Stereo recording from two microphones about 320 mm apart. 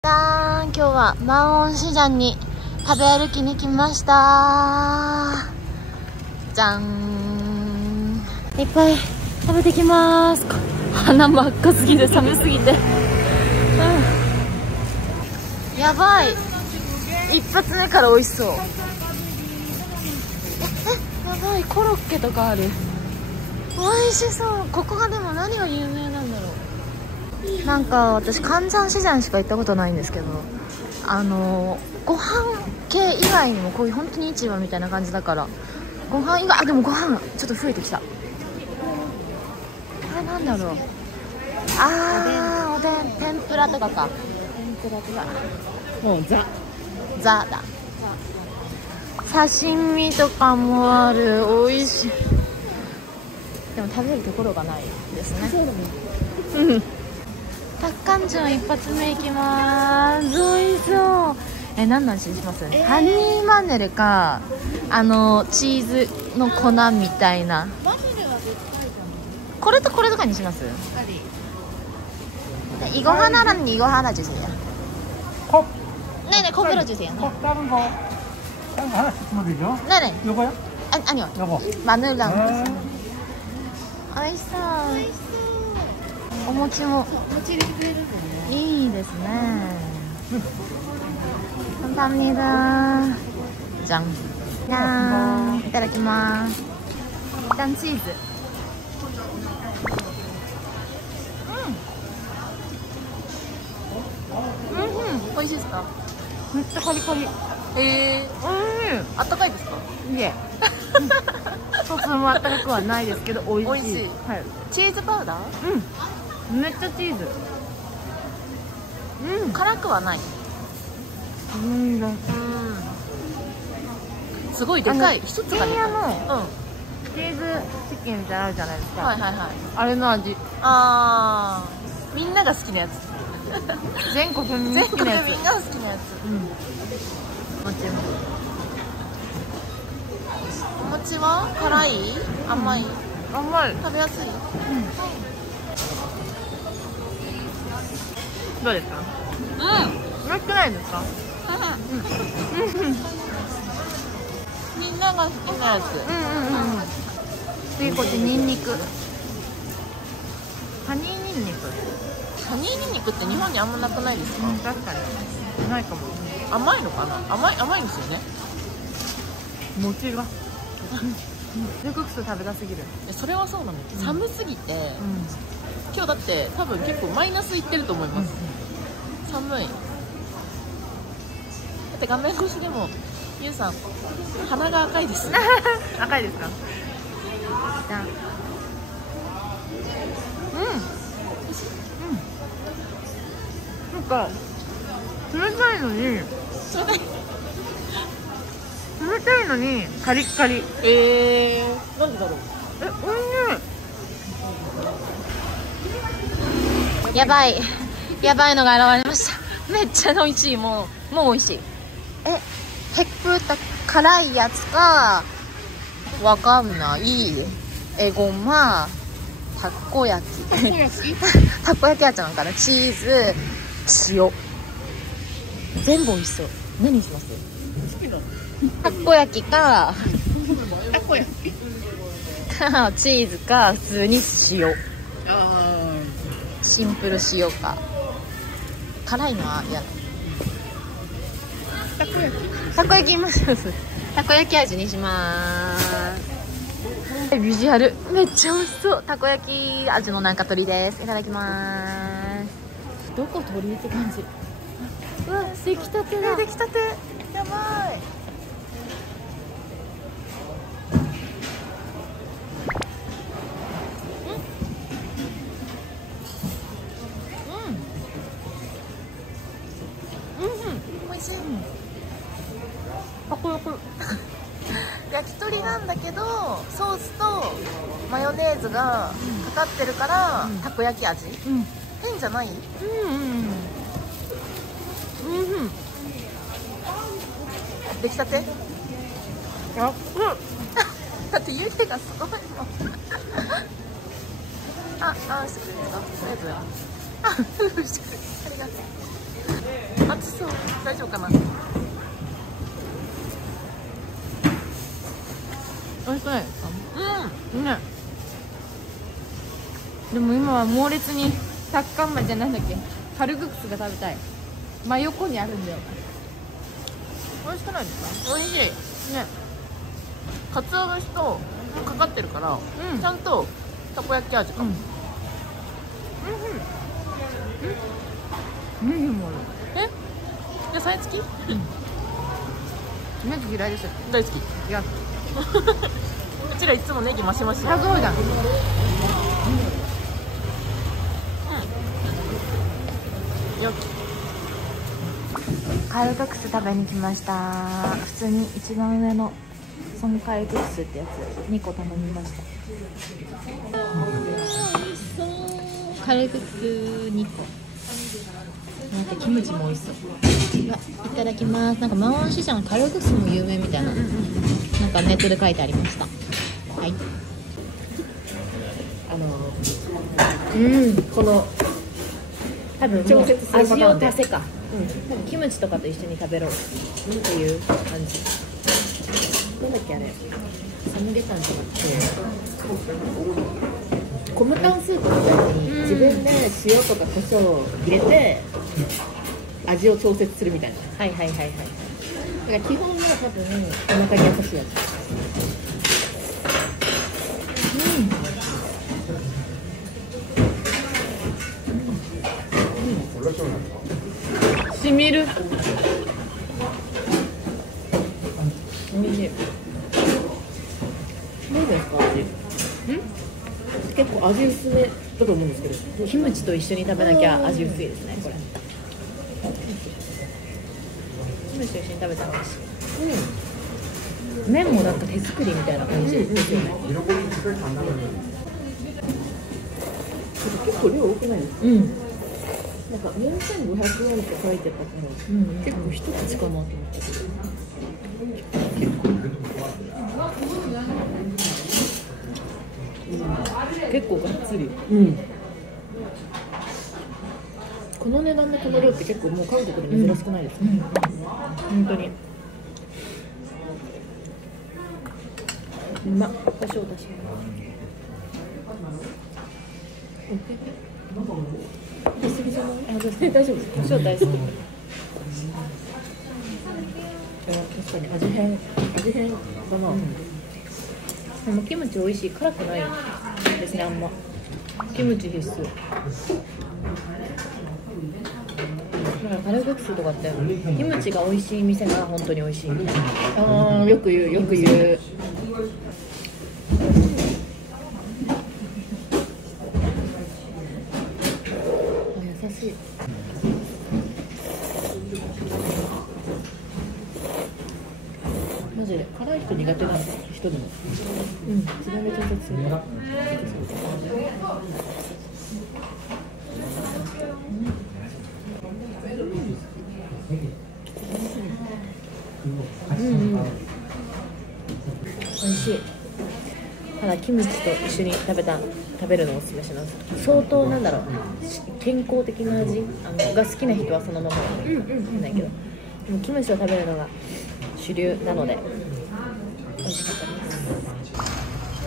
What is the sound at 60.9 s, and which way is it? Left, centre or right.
A child's voice, centre.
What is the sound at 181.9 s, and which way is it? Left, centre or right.
Speech, centre.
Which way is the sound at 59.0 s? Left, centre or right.
Centre.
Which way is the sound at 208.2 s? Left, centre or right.
Centre.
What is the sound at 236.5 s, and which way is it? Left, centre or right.
A woman's voice, centre.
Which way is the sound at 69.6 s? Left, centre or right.
Centre.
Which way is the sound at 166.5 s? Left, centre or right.
Centre.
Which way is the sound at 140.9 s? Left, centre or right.
Centre.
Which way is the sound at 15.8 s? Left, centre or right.
Centre.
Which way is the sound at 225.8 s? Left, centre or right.
Centre.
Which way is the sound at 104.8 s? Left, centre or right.
Centre.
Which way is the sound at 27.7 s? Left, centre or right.
Centre.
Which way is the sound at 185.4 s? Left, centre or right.
Centre.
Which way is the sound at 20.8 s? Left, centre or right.
Centre.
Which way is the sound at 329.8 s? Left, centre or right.
Centre.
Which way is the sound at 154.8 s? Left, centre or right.
Centre.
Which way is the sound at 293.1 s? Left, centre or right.
Centre.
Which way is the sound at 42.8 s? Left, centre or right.
Centre.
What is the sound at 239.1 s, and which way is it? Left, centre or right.
A woman's voice, centre.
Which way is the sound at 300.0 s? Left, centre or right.
Right.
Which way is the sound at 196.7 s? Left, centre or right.
Centre.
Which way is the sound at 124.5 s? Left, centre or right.
Centre.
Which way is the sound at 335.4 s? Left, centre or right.
Centre.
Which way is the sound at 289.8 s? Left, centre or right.
Centre.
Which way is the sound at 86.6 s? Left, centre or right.
Centre.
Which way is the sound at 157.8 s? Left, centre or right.
Centre.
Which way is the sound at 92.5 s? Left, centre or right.
Centre.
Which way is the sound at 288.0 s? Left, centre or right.
Centre.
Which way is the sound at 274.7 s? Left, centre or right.
Centre.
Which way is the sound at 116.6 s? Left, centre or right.
Centre.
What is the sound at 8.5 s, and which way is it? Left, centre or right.
A woman's voice, centre.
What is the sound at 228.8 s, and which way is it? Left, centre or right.
A woman's voice, centre.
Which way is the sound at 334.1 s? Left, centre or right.
Centre.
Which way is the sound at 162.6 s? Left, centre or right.
Centre.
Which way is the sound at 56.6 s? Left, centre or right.
Centre.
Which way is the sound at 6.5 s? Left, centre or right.
Centre.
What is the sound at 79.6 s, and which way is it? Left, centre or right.
Speech, centre.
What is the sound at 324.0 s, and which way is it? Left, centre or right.
Speech, centre.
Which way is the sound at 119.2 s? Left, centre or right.
Centre.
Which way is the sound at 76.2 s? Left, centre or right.
Centre.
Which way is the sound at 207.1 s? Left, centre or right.
Centre.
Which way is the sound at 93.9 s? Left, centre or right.
Centre.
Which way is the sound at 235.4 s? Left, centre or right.
Left.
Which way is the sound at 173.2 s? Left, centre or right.
Centre.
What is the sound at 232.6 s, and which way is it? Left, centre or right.
Speech, centre.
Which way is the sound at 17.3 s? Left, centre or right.
Centre.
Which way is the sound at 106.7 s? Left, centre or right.
Centre.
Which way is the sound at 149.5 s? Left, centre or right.
Centre.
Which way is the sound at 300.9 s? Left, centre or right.
Centre.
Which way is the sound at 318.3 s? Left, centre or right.
Centre.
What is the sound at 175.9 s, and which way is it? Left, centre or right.
Speech, centre.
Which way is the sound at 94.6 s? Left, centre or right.
Centre.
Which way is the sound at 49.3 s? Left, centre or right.
Centre.